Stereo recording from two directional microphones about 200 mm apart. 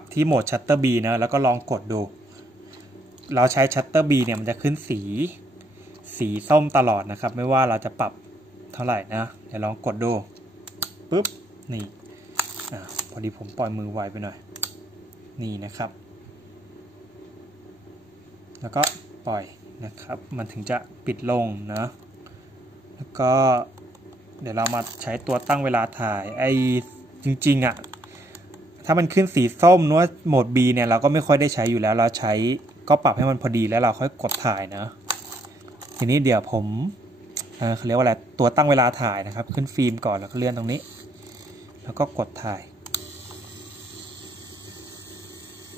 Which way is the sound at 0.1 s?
15° right (ahead or behind).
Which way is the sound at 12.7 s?
15° right (ahead or behind).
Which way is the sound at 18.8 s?
15° right (ahead or behind).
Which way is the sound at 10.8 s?
20° right (ahead or behind).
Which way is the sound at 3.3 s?
15° right (ahead or behind).